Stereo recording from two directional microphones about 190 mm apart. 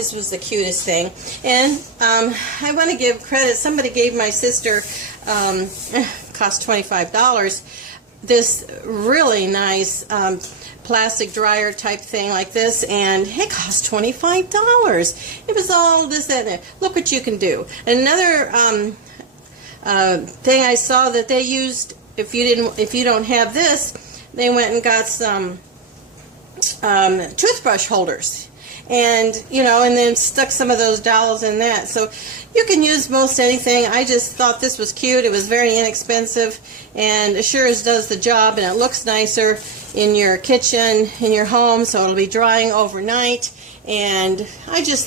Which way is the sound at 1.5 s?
45° right (ahead or behind).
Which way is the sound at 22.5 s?
50° right (ahead or behind).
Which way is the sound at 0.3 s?
35° right (ahead or behind).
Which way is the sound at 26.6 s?
45° right (ahead or behind).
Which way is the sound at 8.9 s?
50° right (ahead or behind).